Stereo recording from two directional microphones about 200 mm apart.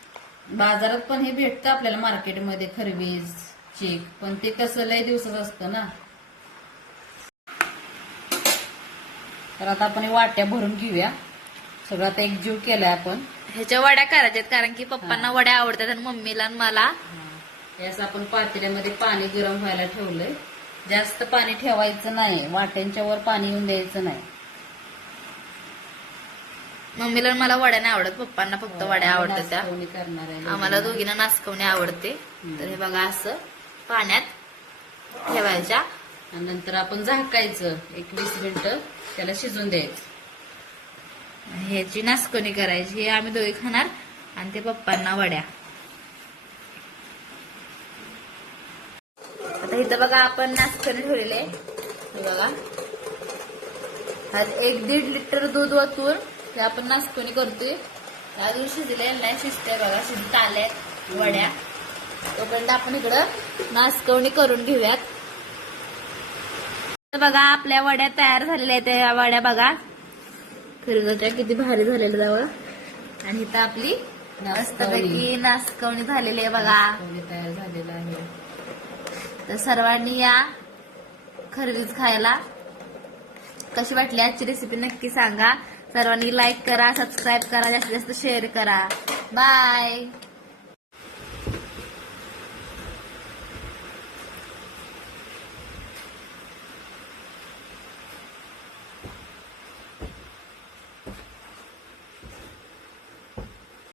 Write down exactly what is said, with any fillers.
बाजारात पण हे भेटतं आपल्याला मार्केटमध्ये खरवीज चीक, पण ते कसं लय दिवसाचं असतं ना. तर आता आपण वाट्या भरून घेऊया. सगळं आता एकजीव केलाय आपण. ह्याच्या वड्या करायच्यात कारण की पप्पांना वड्या आवडतात आणि मम्मीला आणि मला. याचं आपण पातेल्यामध्ये पाणी गरम व्हायला ठेवलंय. जास्त पाणी ठेवायचं नाही, वाट्यांच्या वर पाणी येऊन द्यायचं नाही. मम्मीला मला वड्या नाही आवडत, पप्पांना फक्त वड्या आवडतात. त्या आम्हाला दोघींना नाचकवणी आवडते. तर हे बघा असं पाण्यात ठेवायच्या आणि नंतर आपण झाकायचं एक वीस मिनिटं त्याला शिजून द्यायचं. ह्याची नाचकवणी करायची. हे आम्ही दोघी खाणार आणि ते पप्पांना वड्या. आता इथं बघा आपण नाचकवणी ठेवलेले. हे बघा एक दीड लिटर दूध ओतून ते आपण नाचकवणी करतोय. अजून शिजले नाही, शिजते बघा, शिजत आल्यात वड्या. तोपर्यंत आपण इकडं नाचकवणी करून घेऊयात. बघा आपल्या वड्या तयार झालेल्या आहेत. या वड्या बघा खरं किती भारी झालेल्या जवळ. आणि इथं आपली मस्तपैकी नाचकवणी झालेली आहे बघा, तयार झालेला आहे. तर सर्वांनी या खरवीज खायला. कशी वाटली आजची रेसिपी नक्की सांगा. सर्वांनी लाईक करा, सबस्क्राईब करा, जास्तीत जास्त शेअर करा. बाय.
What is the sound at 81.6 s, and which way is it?
Speech, 15° right (ahead or behind).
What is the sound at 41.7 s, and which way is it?
A woman's voice, centre (ahead or behind).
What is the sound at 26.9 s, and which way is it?
A woman's voice, centre (ahead or behind).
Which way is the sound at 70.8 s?
10° right (ahead or behind).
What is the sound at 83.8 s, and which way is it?
A woman's voice, 15° right (ahead or behind).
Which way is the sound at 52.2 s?
25° right (ahead or behind).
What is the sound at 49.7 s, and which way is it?
A woman's voice, 10° right (ahead or behind).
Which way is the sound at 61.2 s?
35° right (ahead or behind).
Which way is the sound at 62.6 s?
20° right (ahead or behind).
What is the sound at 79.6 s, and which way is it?
Speech, 15° right (ahead or behind).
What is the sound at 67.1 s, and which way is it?
Speech, 5° right (ahead or behind).